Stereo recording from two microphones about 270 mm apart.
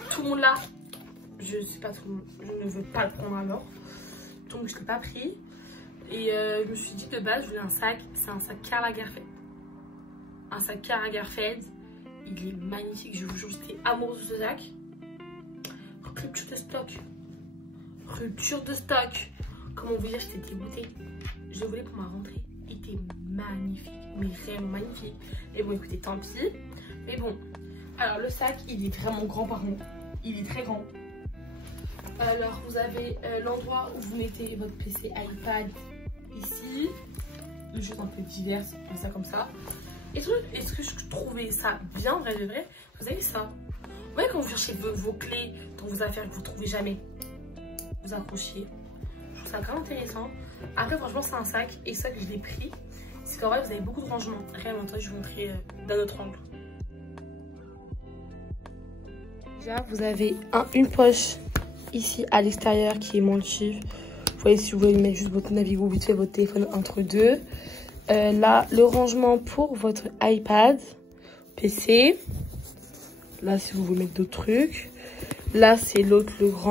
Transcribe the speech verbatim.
Tout le monde là, je sais pas tout le monde, je ne veux pas le prendre alors. Donc je l'ai pas pris. Et euh, je me suis dit de base, je voulais un sac. C'est un sac Karl Lagerfeld. Un sac Karl Lagerfeld. Il est magnifique, je vous jure, j'étais amoureuse de ce sac. Rupture de stock. Rupture de stock. Comment vous dire, j'étais dégoûtée. Je le voulais pour ma rentrée. Il était magnifique, mais vraiment magnifique. Mais bon, écoutez, tant pis. Mais bon, alors le sac, il est vraiment grand par contre. Il est très grand. Alors, vous avez euh, l'endroit où vous mettez votre P C, iPad ici. Des choses un peu diverses, comme ça, comme ça. Est-ce que, est-ce que je trouvais ça bien, vrai de vrai? Vous avez ça. Vous voyez quand vous cherchez vos, vos clés dans vos affaires que vous ne trouvez jamais, vous accrochez. Je trouve ça quand même intéressant. Après, franchement, c'est un sac. Et ça que je l'ai pris, c'est qu'en vrai, vous avez beaucoup de rangements. Réellement, je vais vous montrer euh, d'un autre angle. Déjà, vous avez un, une poche ici à l'extérieur qui est mountive. Vous voyez, si vous voulez mettre juste votre Navigo, vite fait votre téléphone entre deux. Euh, là, le rangement pour votre iPad, P C. Là, si vous voulez mettre d'autres trucs. Là, c'est l'autre, le grand.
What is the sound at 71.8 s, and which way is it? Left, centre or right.
Speech, centre.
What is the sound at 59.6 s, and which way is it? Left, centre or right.
Speech, centre.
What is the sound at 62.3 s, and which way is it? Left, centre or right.
Speech, centre.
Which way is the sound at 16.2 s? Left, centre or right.
Centre.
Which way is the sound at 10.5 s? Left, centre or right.
Centre.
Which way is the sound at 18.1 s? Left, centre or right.
Centre.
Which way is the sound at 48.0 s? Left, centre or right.
Centre.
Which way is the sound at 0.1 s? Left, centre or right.
Centre.